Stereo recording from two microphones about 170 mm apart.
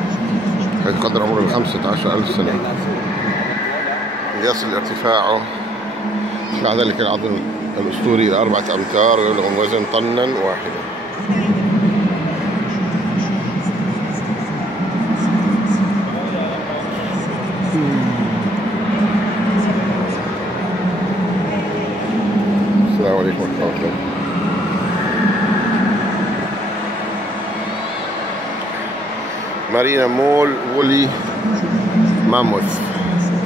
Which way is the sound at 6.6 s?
40° right (ahead or behind).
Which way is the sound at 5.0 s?
30° right (ahead or behind).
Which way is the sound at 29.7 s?
15° right (ahead or behind).